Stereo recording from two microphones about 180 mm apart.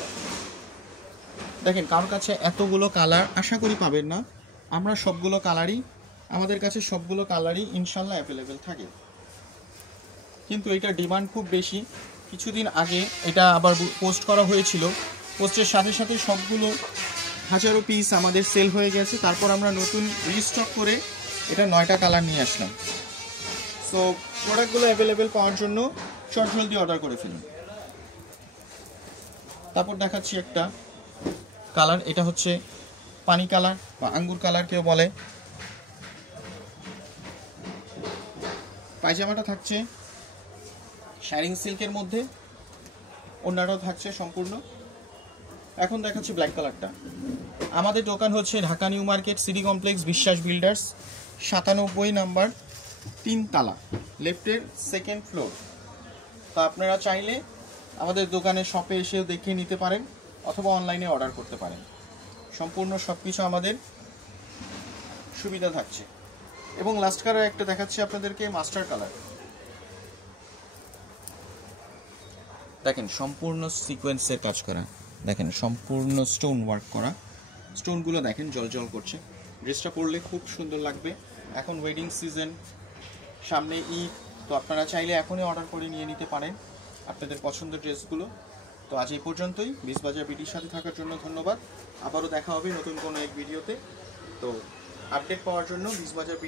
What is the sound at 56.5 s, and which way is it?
A man's voice, 30° right (ahead or behind).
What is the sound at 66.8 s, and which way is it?
Speech, 20° right (ahead or behind).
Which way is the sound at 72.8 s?
25° right (ahead or behind).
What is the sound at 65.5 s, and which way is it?
Speech, 40° right (ahead or behind).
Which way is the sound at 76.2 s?
90° right.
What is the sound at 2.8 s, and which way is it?
A man's voice, 60° right (ahead or behind).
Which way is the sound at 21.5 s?
65° right (ahead or behind).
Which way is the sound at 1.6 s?
30° right (ahead or behind).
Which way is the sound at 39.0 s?
55° right (ahead or behind).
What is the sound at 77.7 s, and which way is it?
Speech, 70° right (ahead or behind).